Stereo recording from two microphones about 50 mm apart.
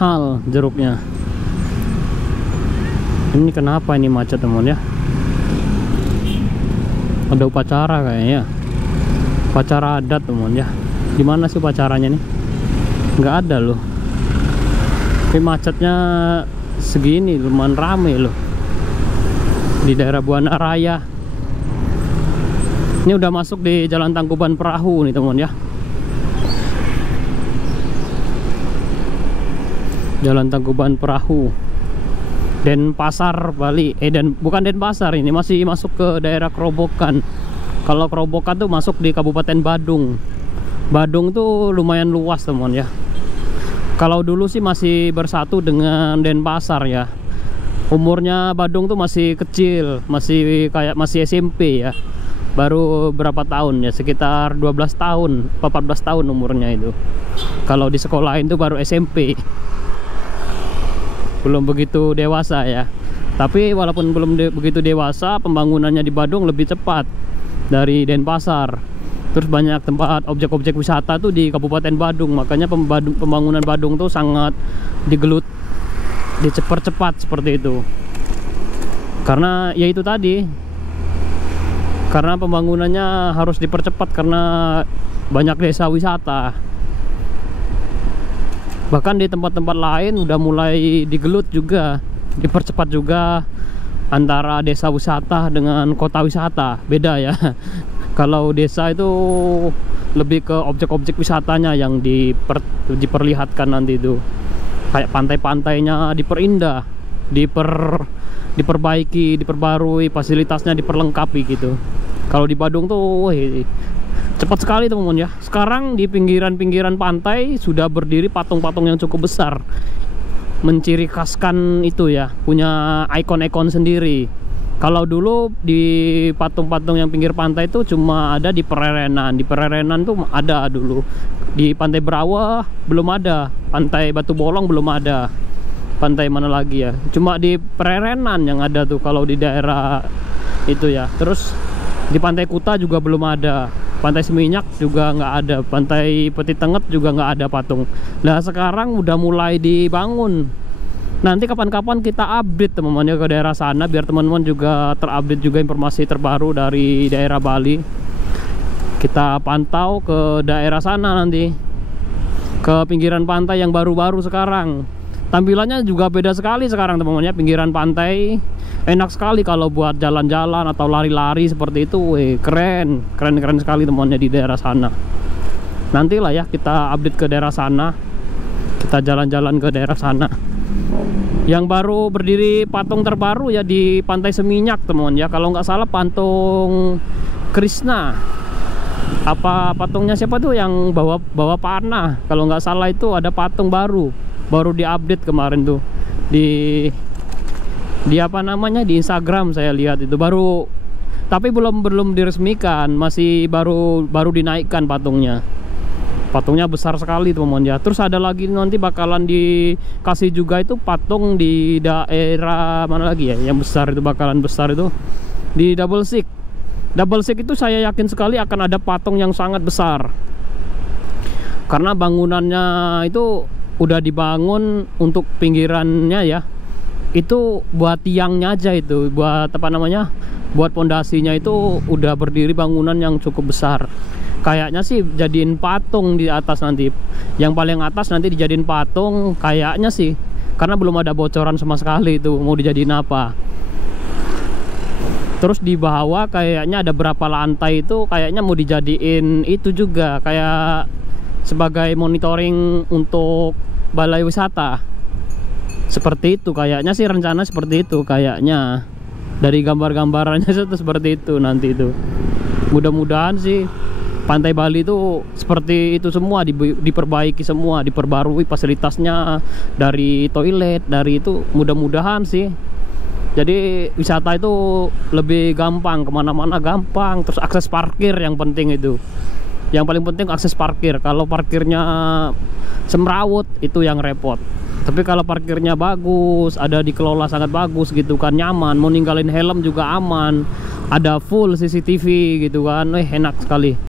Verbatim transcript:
Al jeruknya. Ini kenapa ini macet teman ya? Ada upacara kayaknya. Upacara adat teman ya. Gimana sih upacaranya nih? Nggak ada loh. Tapi macetnya segini lumayan rame loh. Di daerah Buana Raya. Ini udah masuk di Jalan Tangkuban Perahu nih teman ya. Jalan Tangkuban Perahu Denpasar Bali. Eh dan bukan Denpasar, ini masih masuk ke daerah Kerobokan. Kalau Kerobokan tuh masuk di Kabupaten Badung. Badung tuh lumayan luas teman ya. Kalau dulu sih masih bersatu dengan Denpasar ya. Umurnya Badung tuh masih kecil, masih kayak masih S M P ya. Baru berapa tahun ya, sekitar dua belas tahun, empat belas tahun umurnya itu. Kalau di sekolahin tuh baru S M P. Belum begitu dewasa ya. Tapi walaupun belum de begitu dewasa, pembangunannya di Badung lebih cepat dari Denpasar. Terus banyak tempat objek-objek wisata tuh di Kabupaten Badung. Makanya pembangunan Badung tuh sangat digelut, dicepat-cepat seperti itu. Karena ya itu tadi, karena pembangunannya harus dipercepat karena banyak desa wisata. Bahkan di tempat-tempat lain udah mulai digelut juga, dipercepat juga antara desa wisata dengan kota wisata. Beda ya. Kalau desa itu lebih ke objek-objek wisatanya yang diper, diperlihatkan nanti itu. Kayak pantai-pantainya diperindah, diper, diperbaiki, diperbarui, fasilitasnya diperlengkapi gitu. Kalau di Badung tuh wih, cepat sekali teman-teman ya. Sekarang di pinggiran-pinggiran pantai sudah berdiri patung-patung yang cukup besar, menciri khaskan itu ya, punya ikon-ikon sendiri. Kalau dulu di patung-patung yang pinggir pantai itu cuma ada di Pererenan. Di Pererenan tuh ada dulu. Di Pantai Brawa belum ada. Pantai Batu Bolong belum ada. Pantai mana lagi ya? Cuma di Pererenan yang ada tuh kalau di daerah itu ya. Terus di Pantai Kuta juga belum ada. Pantai Seminyak juga nggak ada. Pantai Peti Tenget juga nggak ada patung. Nah sekarang udah mulai dibangun. Nanti kapan-kapan kita update teman-teman ya ke daerah sana, biar teman-teman juga terupdate juga informasi terbaru dari daerah Bali. Kita pantau ke daerah sana nanti, ke pinggiran pantai yang baru-baru sekarang. Tampilannya juga beda sekali sekarang teman-teman ya. Pinggiran pantai enak sekali kalau buat jalan-jalan atau lari-lari seperti itu. Weh, keren, keren-keren sekali teman-teman ya di daerah sana. Nantilah ya kita update ke daerah sana. Kita jalan-jalan ke daerah sana. Yang baru berdiri patung terbaru ya di Pantai Seminyak teman ya. Kalau nggak salah patung Krishna. Apa patungnya siapa tuh yang bawa bawa panah? Kalau nggak salah itu ada patung baru, baru diupdate kemarin tuh di di apa namanya di Instagram saya lihat itu baru, tapi belum belum diresmikan, masih baru baru dinaikkan patungnya. Patungnya besar sekali teman-teman ya. Terus ada lagi nanti bakalan dikasih juga itu patung di daerah mana lagi ya, yang besar itu bakalan besar itu di Double Six. Double Six itu saya yakin sekali akan ada patung yang sangat besar. Karena bangunannya itu udah dibangun untuk pinggirannya ya. Itu buat tiangnya aja itu, buat apa namanya? Buat pondasinya itu udah berdiri bangunan yang cukup besar. Kayaknya sih jadiin patung di atas nanti. Yang paling atas nanti dijadiin patung kayaknya sih. Karena belum ada bocoran sama sekali itu mau dijadiin apa. Terus di bawah kayaknya ada berapa lantai itu kayaknya mau dijadiin itu juga kayak sebagai monitoring untuk balai wisata. Seperti itu kayaknya sih, rencana seperti itu kayaknya. Dari gambar-gambarannya itu seperti itu nanti itu. Mudah-mudahan sih Pantai Bali itu seperti itu semua, diperbaiki semua, diperbarui fasilitasnya dari toilet, dari itu mudah-mudahan sih. Jadi wisata itu lebih gampang, kemana-mana gampang. Terus akses parkir yang penting itu. Yang paling penting akses parkir. Kalau parkirnya semrawut itu yang repot. Tapi kalau parkirnya bagus, ada dikelola sangat bagus gitu kan, nyaman, mau ninggalin helm juga aman, ada full C C T V gitu kan, eh enak sekali.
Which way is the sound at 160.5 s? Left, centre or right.
Left.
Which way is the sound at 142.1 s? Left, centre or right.
Left.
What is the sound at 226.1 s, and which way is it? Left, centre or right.
Speech, left.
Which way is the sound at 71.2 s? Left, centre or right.
Left.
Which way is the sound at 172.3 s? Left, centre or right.
Left.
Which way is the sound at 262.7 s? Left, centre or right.
Left.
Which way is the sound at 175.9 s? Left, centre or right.
Left.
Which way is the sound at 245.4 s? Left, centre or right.
Left.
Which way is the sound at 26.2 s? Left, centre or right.
Centre.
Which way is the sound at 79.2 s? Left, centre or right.
Left.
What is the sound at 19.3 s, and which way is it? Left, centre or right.
Vehicle, centre.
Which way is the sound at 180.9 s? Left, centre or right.
Centre.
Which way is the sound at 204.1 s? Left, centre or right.
Left.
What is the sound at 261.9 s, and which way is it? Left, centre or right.
Vehicle, centre.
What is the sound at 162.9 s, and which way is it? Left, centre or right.
Speech, left.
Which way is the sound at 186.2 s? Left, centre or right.
Left.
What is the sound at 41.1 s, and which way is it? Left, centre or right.
Speech, left.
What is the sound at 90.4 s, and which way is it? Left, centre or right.
Speech, left.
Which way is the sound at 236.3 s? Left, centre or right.
Left.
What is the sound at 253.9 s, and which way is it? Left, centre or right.
Speech, left.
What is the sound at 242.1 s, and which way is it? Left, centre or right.
Speech, left.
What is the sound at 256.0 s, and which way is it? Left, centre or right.
Speech, left.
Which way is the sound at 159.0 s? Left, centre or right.
Left.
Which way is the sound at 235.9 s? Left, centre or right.
Left.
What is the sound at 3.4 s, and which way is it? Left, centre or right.
Speech, left.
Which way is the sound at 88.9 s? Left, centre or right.
Left.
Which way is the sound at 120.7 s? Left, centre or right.
Left.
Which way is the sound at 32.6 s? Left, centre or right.
Left.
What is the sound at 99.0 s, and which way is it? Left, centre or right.
Speech, left.